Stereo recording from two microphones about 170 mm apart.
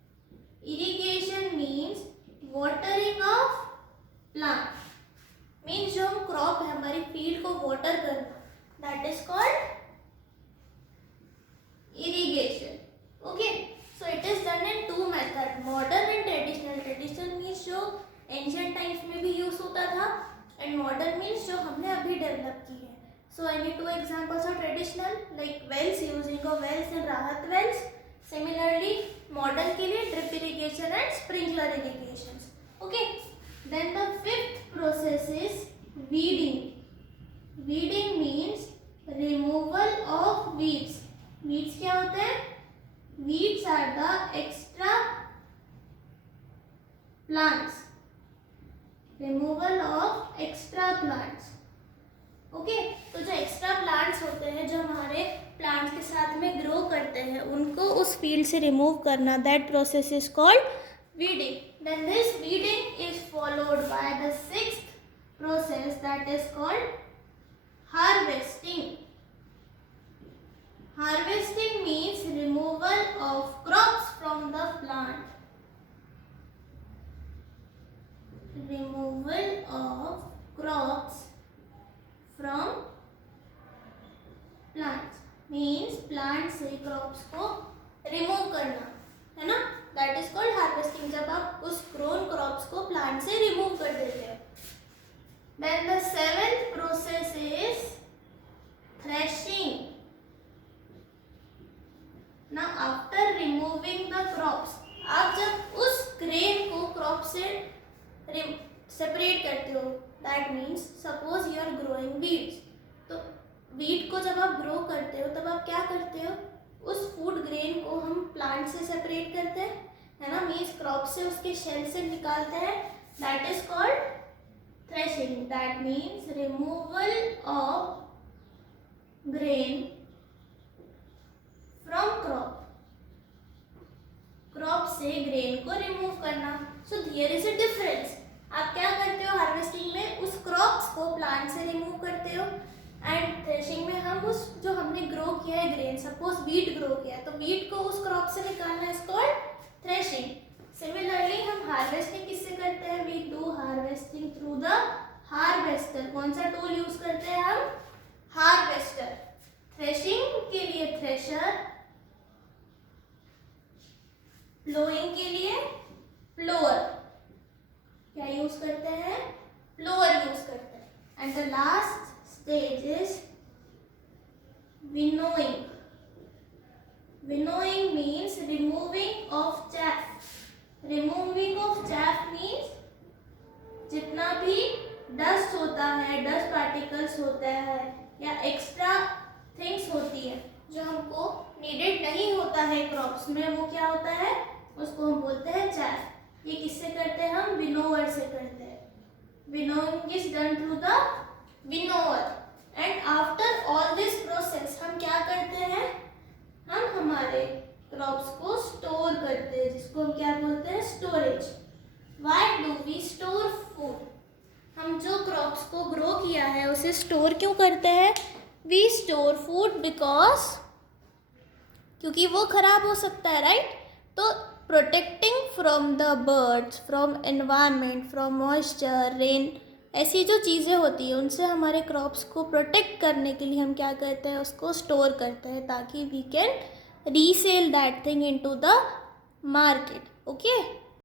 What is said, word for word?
Irrigation means watering of plant, means जो हम crop है हमारी फील्ड को वाटर करना, that is called irrigation. Okay, so it is done in two method, modern and traditional. Traditional means जो ancient times में भी use होता था, and modern means जो हमने अभी develop की है. So I need two examples of traditional, like wells, using of wells and rahat wells. Similarly, modern के लिए drip irrigation and sprinkler irrigations. Okay, then the fifth process is weeding. Weeding means removal of weeds. Weeds क्या होते हैं? Weeds are the extra plants. Removal of extra plants. Okay, तो जो extra plants होते हैं जो हमारे plants के साथ में grow करते हैं उनको उस field से remove करना, that process is called weeding. Then this weeding is followed by the sixth process, that is called harvesting. Harvesting means removal of crops from the plant. Removal of crops from plants means plant से crops को remove करना, है ना? That is called harvesting. जब आप उस grown crops को plant से remove कर देते हैं. Then the seventh process is threshing. Now after removing the crops, आप जब उस grain को crop से separate करते हो, that means suppose you are growing weeds. तो weed को जब आप grow करते हो तब आप क्या करते हो? उस food grain को हम plant से separate करते हैं, है ना? means crop से उसके shell से निकालते हैं, that is called threshing. That means removal of grain from crop. Crop से grain को remove करना. So here is a difference. आप क्या करते हो हार्वेस्टिंग में? उस crops को plant से remove करते हो, and threshing में हम उस जो हमने grow किया है grain, suppose wheat grow किया है तो wheat को उस crop से निकालना is called threshing. Similarly हम harvesting किससे करते हैं? We do harvesting through the harvester. कौन सा tool use करते हैं हम? Harvester. Threshing के लिए thresher, प्लोइंग के लिए प्लोअर. क्या यूज करते हैं? प्लोअर यूज करते हैं. And the last stage is winnowing. Winnowing means removing of chaff. Removing of chaff means जितना भी डस्ट होता है, डस्ट पार्टिकल्स होता है या एक्स्ट्रा थिंग्स होती है जो हमको नीडेड नहीं होता है क्रॉप्स में, वो क्या होता है? उसको हम बोलते हैं चैफ. ये किससे करते हैं? हम विनोवर से करते हैं. Winnowing is done through the winnower. And after all this process हम क्या करते हैं? हम हमारे क्रॉप्स को स्टोर करते हैं, जिसको हम क्या बोलते हैं? Storage. Why do we store food? हम जो क्रॉप्स को ग्रो किया है उसे स्टोर क्यों करते हैं? वी स्टोर फूड बिकॉज क्योंकि वो खराब हो सकता है, राइट? तो protecting from the birds, from environment, from moisture, rain, ऐसी जो चीज़ें होती हैं उनसे हमारे क्रॉप्स को प्रोटेक्ट करने के लिए हम क्या करते हैं? उसको स्टोर करते हैं ताकि we can resale that thing into the market. Okay.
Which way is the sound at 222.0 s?
25° left (ahead or behind).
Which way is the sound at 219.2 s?
35° left (ahead or behind).